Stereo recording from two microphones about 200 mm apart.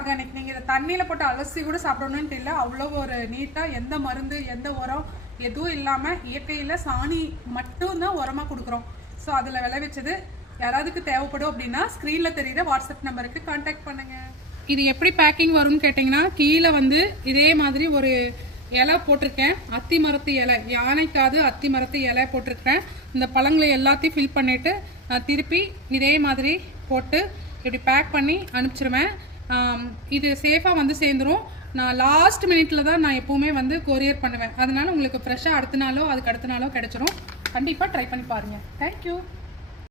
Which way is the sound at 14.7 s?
50° right (ahead or behind).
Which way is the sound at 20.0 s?
55° right (ahead or behind).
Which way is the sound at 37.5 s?
25° right (ahead or behind).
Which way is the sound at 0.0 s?
15° right (ahead or behind).